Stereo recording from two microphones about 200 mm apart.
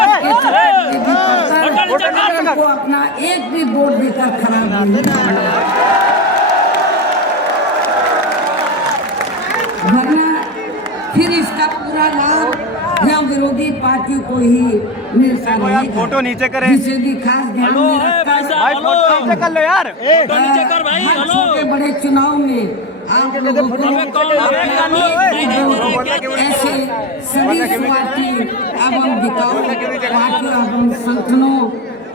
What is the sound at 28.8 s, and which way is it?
A man's voice, 60° left (ahead or behind).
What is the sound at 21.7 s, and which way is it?
A man's voice, 60° left (ahead or behind).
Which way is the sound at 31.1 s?
60° left (ahead or behind).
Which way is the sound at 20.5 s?
35° left (ahead or behind).